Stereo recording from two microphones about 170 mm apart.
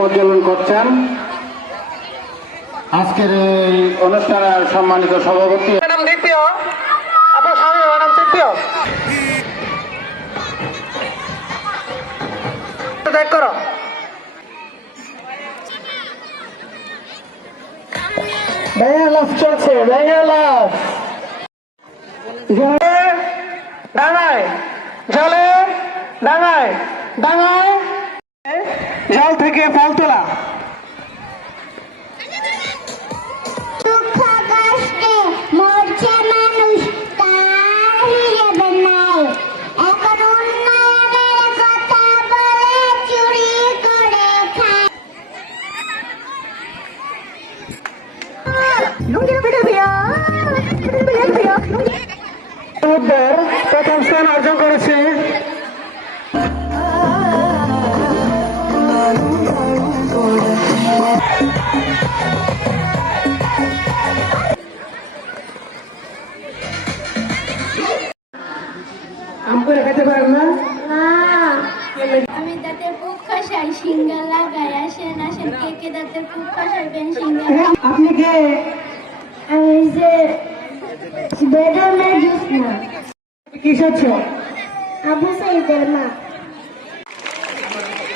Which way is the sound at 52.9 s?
65° left (ahead or behind).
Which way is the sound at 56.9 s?
20° right (ahead or behind).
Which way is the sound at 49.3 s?
5° left (ahead or behind).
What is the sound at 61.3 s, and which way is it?
Music, 40° left (ahead or behind).